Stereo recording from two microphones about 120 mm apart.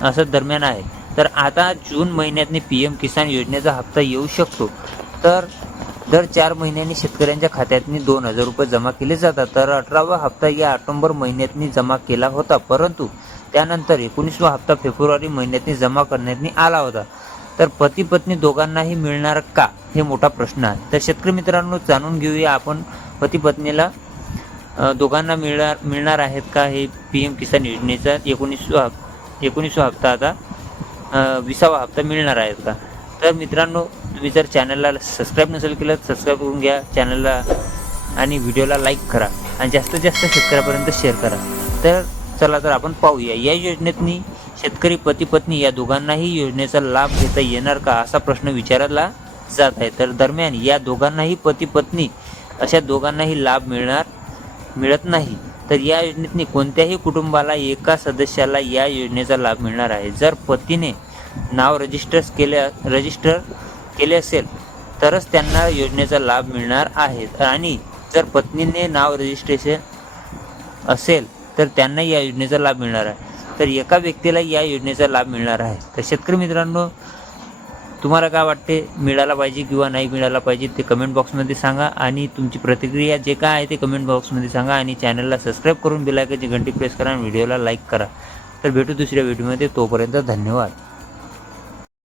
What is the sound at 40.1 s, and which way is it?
Speech, centre (ahead or behind).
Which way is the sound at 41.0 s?
20° right (ahead or behind).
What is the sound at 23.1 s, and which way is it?
Speech, 20° right (ahead or behind).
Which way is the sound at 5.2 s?
25° right (ahead or behind).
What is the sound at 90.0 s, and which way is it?
A man's voice, 30° right (ahead or behind).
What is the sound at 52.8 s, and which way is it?
Speech, 10° right (ahead or behind).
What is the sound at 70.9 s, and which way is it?
A man's voice, 25° right (ahead or behind).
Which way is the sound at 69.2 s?
20° right (ahead or behind).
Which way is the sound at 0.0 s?
10° right (ahead or behind).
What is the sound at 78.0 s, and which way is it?
Speech, 15° right (ahead or behind).